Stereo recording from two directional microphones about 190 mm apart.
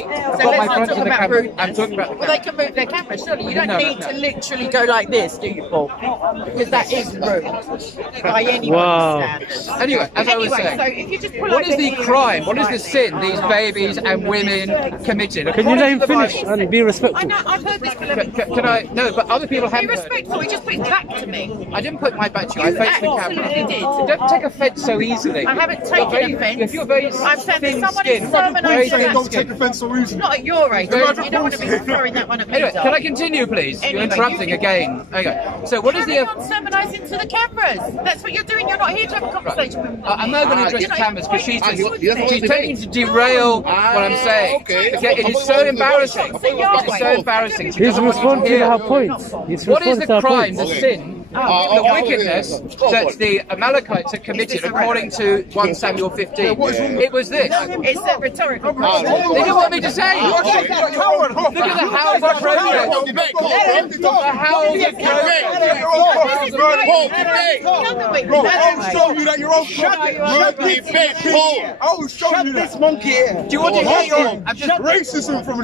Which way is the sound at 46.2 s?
45° right (ahead or behind).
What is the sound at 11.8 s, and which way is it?
Speech, 10° left (ahead or behind).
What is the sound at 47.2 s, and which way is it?
A man's voice, 10° left (ahead or behind).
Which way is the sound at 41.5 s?
50° right (ahead or behind).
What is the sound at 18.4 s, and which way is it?
A man's voice, 5° left (ahead or behind).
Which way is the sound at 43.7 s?
50° right (ahead or behind).